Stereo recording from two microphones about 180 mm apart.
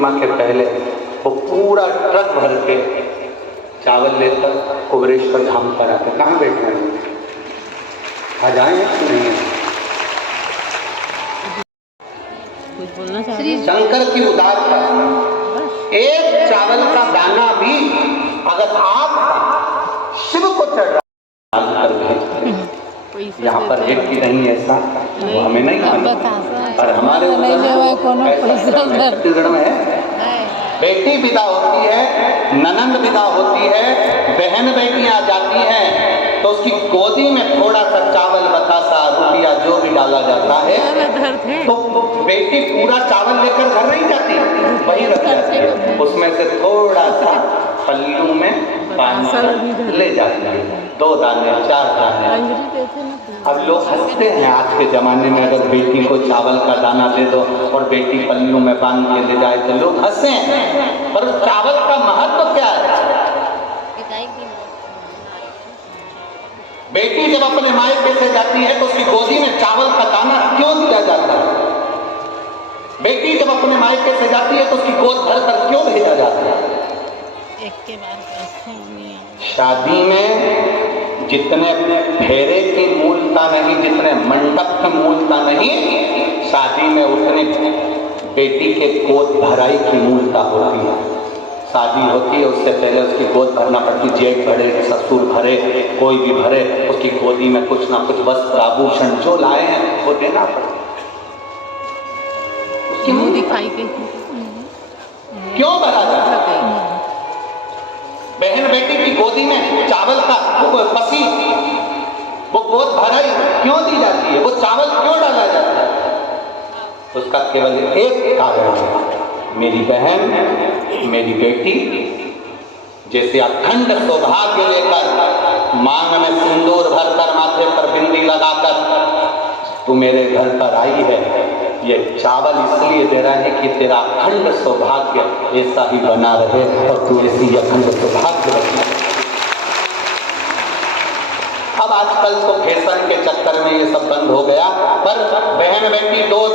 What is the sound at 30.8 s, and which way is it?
A man's voice, 25° left (ahead or behind).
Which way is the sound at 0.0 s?
5° right (ahead or behind).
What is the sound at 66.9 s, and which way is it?
A man's voice, 35° left (ahead or behind).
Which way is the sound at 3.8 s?
55° left (ahead or behind).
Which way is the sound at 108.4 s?
35° left (ahead or behind).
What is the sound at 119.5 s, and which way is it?
A man's voice, 35° left (ahead or behind).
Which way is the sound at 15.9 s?
60° right (ahead or behind).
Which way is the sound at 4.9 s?
5° left (ahead or behind).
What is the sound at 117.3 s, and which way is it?
A man's voice, 35° left (ahead or behind).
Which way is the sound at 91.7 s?
30° left (ahead or behind).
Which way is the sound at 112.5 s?
35° left (ahead or behind).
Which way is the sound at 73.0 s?
35° left (ahead or behind).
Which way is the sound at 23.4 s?
30° left (ahead or behind).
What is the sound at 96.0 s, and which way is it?
A man's voice, 30° left (ahead or behind).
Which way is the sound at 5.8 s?
45° right (ahead or behind).